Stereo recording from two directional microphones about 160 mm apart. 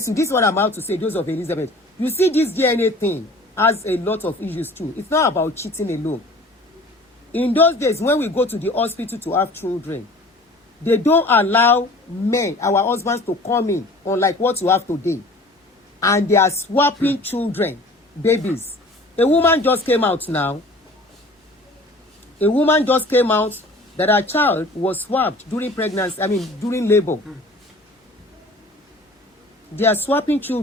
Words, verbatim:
So this is what I'm about to say, those of Elizabeth. You see, this D N A thing has a lot of issues too. It's not about cheating alone. In those days, when we go to the hospital to have children, they don't allow men, our husbands, to come in, unlike what you have today. And they are swapping hmm. children, babies. A woman just came out now. A woman just came out that her child was swapped during pregnancy, I mean, during labor. Hmm. They are swapping children.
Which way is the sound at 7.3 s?
10° left (ahead or behind).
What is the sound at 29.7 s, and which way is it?
Speech, 15° left (ahead or behind).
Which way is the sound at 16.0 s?
20° left (ahead or behind).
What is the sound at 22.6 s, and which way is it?
Speech, 15° left (ahead or behind).